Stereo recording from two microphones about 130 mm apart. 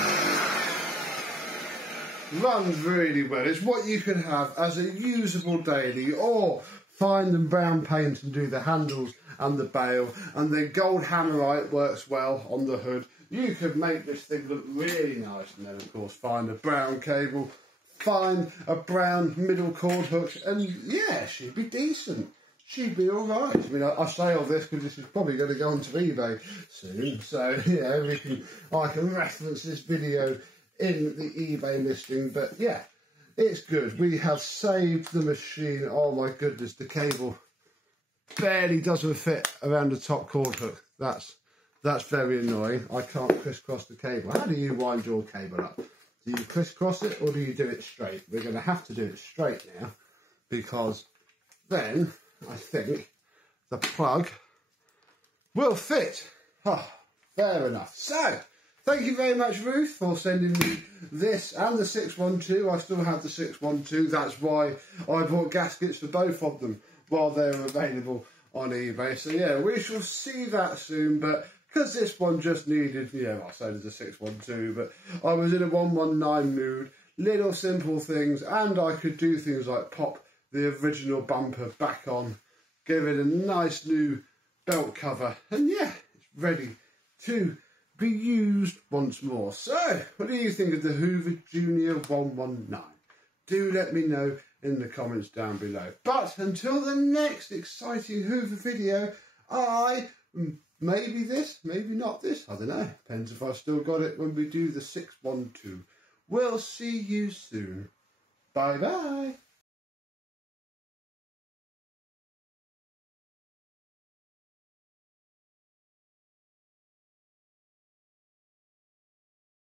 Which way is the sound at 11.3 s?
10° right (ahead or behind).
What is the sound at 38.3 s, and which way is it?
Speech, 10° right (ahead or behind).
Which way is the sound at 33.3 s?
30° right (ahead or behind).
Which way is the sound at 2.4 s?
Centre (ahead or behind).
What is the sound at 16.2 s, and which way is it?
Speech, 20° right (ahead or behind).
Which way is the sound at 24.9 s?
35° right (ahead or behind).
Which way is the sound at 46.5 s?
20° right (ahead or behind).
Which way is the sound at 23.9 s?
20° right (ahead or behind).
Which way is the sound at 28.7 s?
25° right (ahead or behind).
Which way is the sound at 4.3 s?
20° right (ahead or behind).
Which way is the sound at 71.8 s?
20° right (ahead or behind).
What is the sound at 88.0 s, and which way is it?
Speech, 15° right (ahead or behind).